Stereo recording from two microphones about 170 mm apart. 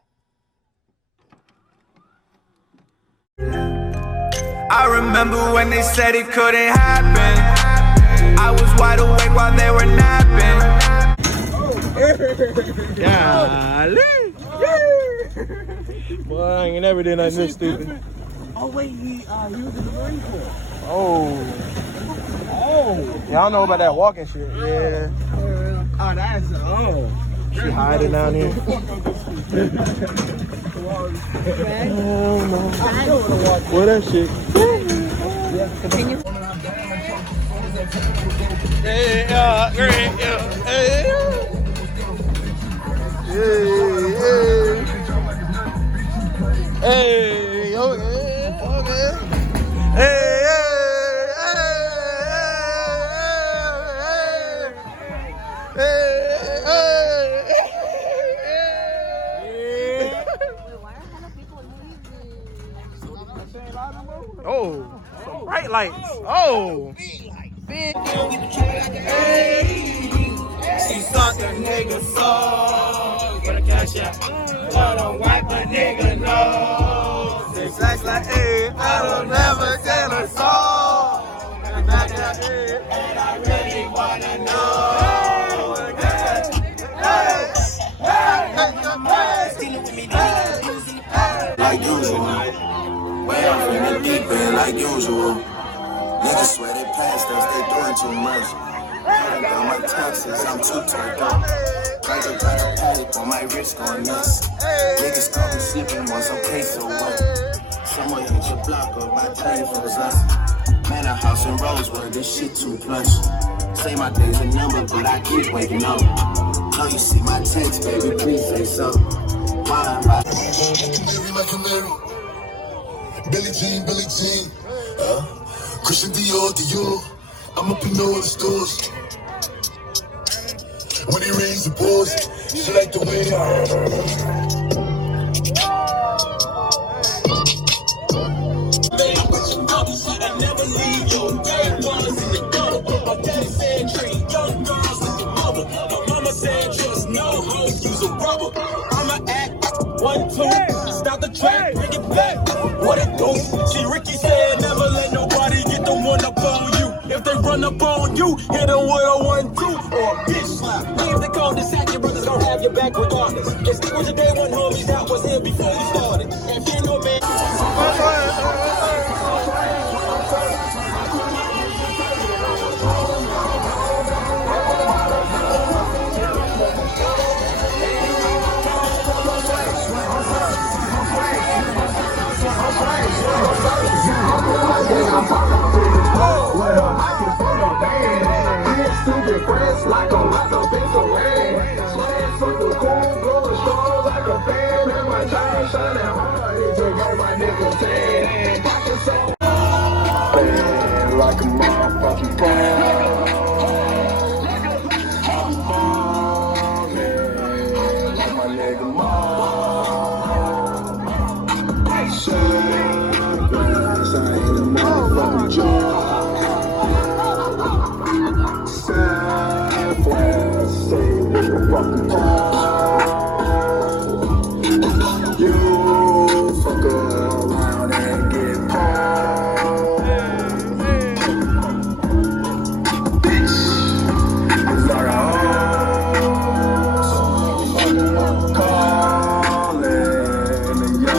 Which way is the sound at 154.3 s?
35° left (ahead or behind).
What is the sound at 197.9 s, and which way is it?
Music, 75° right (ahead or behind).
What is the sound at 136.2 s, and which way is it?
Music, 55° left (ahead or behind).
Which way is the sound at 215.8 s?
45° right (ahead or behind).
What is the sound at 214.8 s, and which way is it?
Music, 25° right (ahead or behind).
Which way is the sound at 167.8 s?
15° right (ahead or behind).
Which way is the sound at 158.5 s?
25° left (ahead or behind).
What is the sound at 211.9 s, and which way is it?
Music, 40° right (ahead or behind).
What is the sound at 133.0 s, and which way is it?
Music, 35° left (ahead or behind).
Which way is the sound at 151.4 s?
50° right (ahead or behind).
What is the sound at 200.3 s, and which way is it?
Music, 60° right (ahead or behind).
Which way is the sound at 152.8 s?
35° left (ahead or behind).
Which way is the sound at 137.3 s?
25° left (ahead or behind).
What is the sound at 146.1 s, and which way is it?
Music, 40° left (ahead or behind).